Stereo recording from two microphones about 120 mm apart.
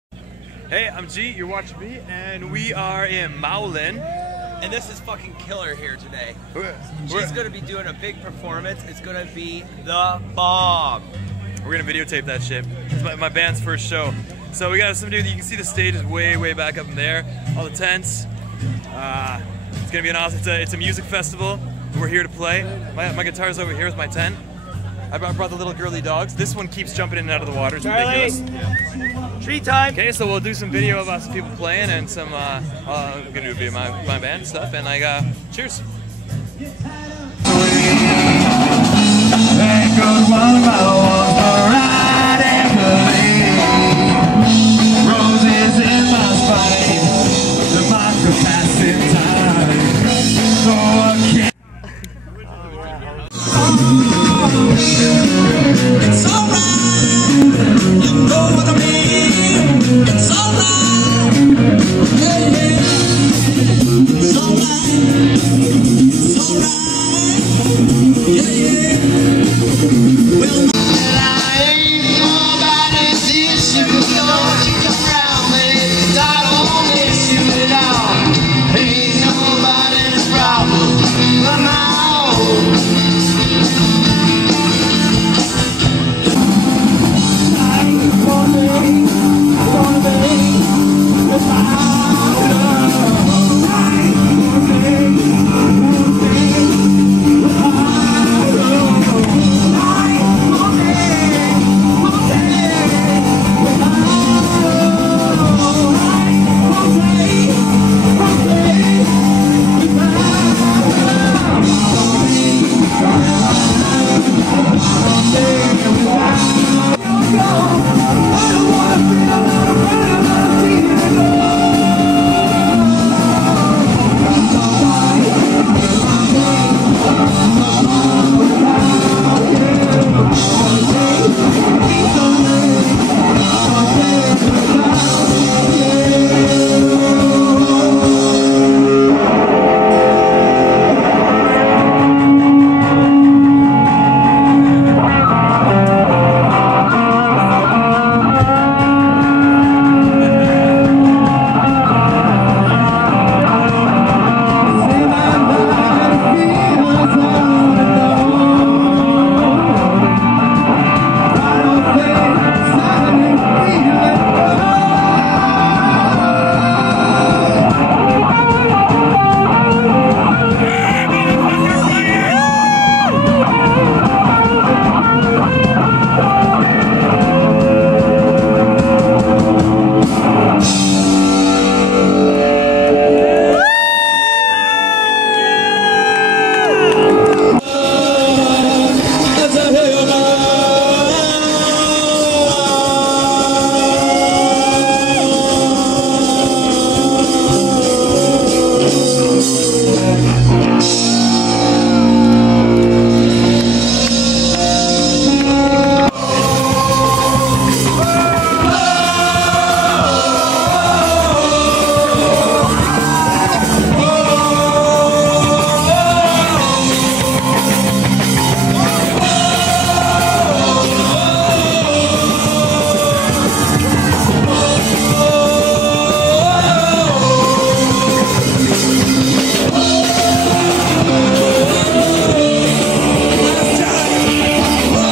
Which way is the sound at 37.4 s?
30° left (ahead or behind).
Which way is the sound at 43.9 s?
40° right (ahead or behind).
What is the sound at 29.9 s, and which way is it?
Speech, 25° right (ahead or behind).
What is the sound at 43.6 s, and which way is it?
Music, 30° right (ahead or behind).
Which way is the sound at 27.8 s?
65° left (ahead or behind).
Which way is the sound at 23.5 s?
30° right (ahead or behind).